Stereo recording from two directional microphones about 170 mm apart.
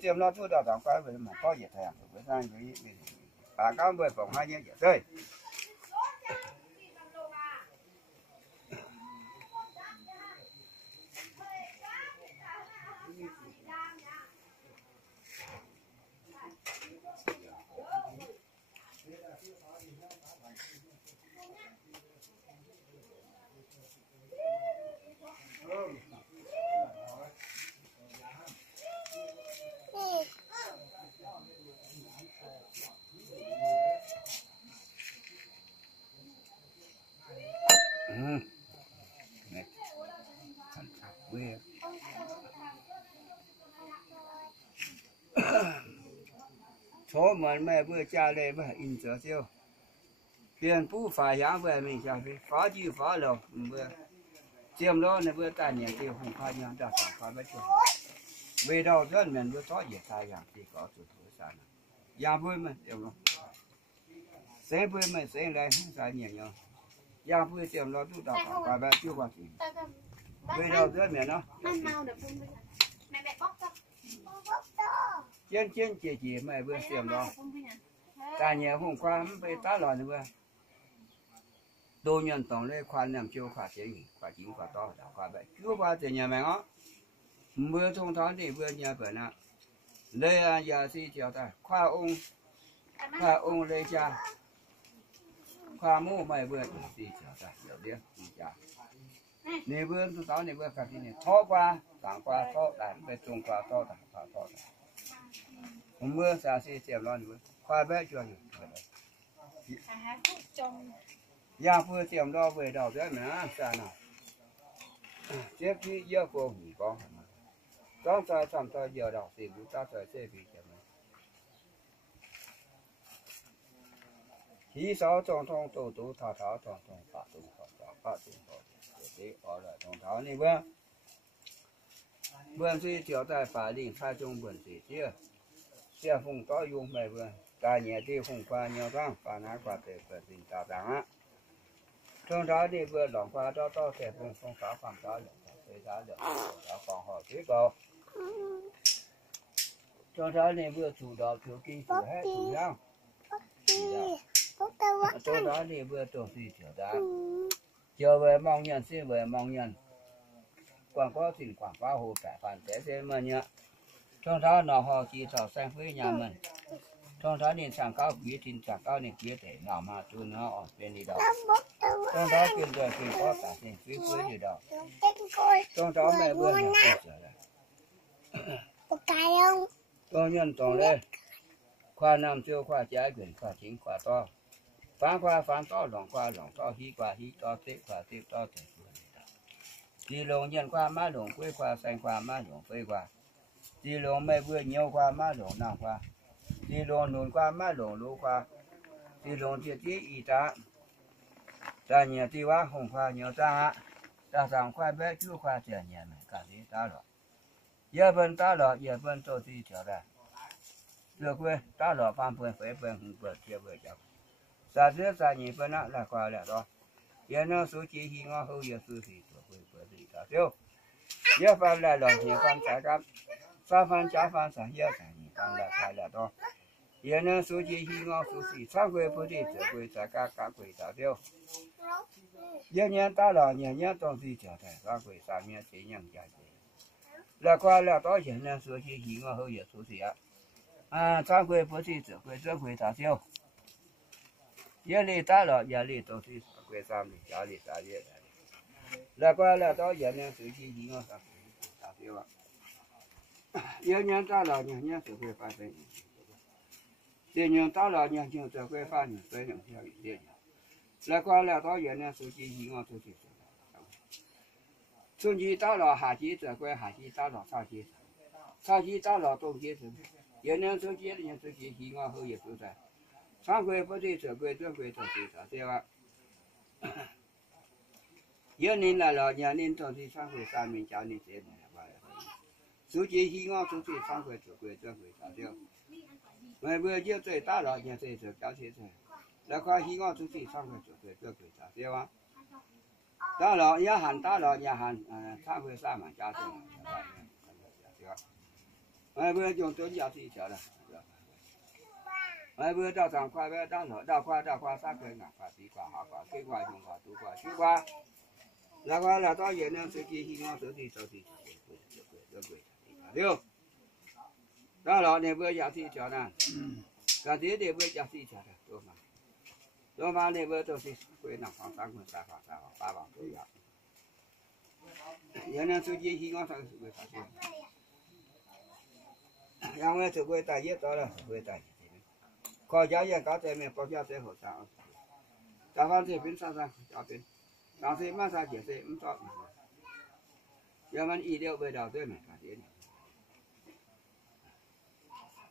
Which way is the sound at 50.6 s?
30° right (ahead or behind).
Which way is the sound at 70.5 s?
35° right (ahead or behind).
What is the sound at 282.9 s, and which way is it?
A man's voice, 30° right (ahead or behind).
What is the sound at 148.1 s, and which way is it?
Speech, 15° right (ahead or behind).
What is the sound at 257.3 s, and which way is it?
Speech, 30° right (ahead or behind).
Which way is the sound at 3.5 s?
10° right (ahead or behind).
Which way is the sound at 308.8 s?
30° right (ahead or behind).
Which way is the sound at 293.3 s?
25° right (ahead or behind).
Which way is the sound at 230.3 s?
15° right (ahead or behind).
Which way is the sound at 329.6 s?
25° right (ahead or behind).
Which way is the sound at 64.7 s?
30° right (ahead or behind).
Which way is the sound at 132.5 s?
25° right (ahead or behind).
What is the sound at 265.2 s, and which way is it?
Speech, 30° right (ahead or behind).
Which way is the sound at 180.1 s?
35° right (ahead or behind).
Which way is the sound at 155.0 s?
20° right (ahead or behind).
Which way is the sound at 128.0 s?
20° right (ahead or behind).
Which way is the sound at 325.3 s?
30° right (ahead or behind).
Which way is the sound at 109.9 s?
35° right (ahead or behind).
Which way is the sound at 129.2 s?
35° right (ahead or behind).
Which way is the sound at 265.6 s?
20° right (ahead or behind).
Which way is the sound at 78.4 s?
15° right (ahead or behind).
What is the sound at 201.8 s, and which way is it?
Speech, 20° right (ahead or behind).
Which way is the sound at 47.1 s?
60° right (ahead or behind).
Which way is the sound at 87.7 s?
25° right (ahead or behind).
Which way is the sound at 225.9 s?
5° right (ahead or behind).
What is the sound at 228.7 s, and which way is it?
Speech, 10° right (ahead or behind).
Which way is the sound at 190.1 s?
35° right (ahead or behind).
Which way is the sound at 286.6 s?
30° right (ahead or behind).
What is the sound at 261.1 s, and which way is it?
Speech, 35° right (ahead or behind).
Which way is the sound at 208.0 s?
20° right (ahead or behind).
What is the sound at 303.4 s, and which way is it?
Speech, 10° right (ahead or behind).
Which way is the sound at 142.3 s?
5° right (ahead or behind).